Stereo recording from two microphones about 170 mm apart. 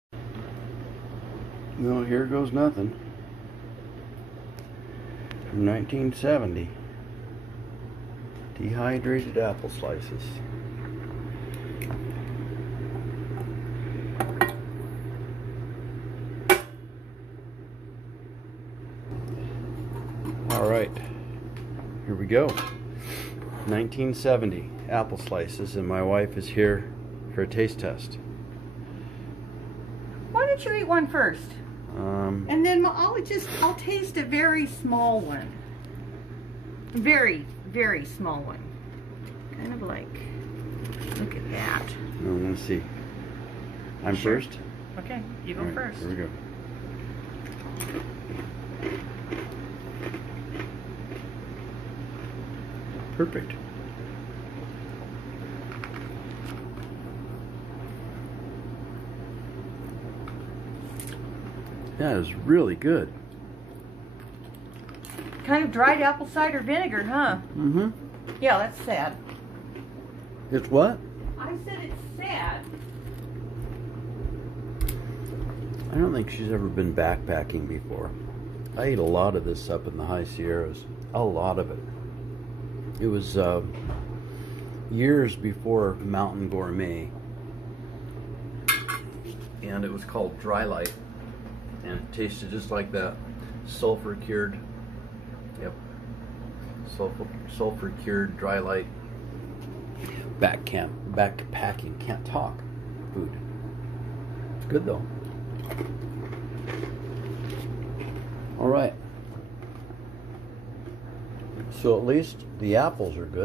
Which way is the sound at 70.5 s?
20° right (ahead or behind).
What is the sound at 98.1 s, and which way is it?
Speech, 10° right (ahead or behind).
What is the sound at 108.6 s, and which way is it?
Speech, 30° right (ahead or behind).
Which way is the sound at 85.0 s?
20° right (ahead or behind).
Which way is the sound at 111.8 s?
20° right (ahead or behind).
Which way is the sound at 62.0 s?
15° right (ahead or behind).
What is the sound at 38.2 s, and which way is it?
Speech, 50° left (ahead or behind).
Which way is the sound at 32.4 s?
50° left (ahead or behind).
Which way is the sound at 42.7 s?
5° left (ahead or behind).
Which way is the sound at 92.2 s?
15° right (ahead or behind).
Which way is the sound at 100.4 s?
40° right (ahead or behind).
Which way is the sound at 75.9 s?
20° right (ahead or behind).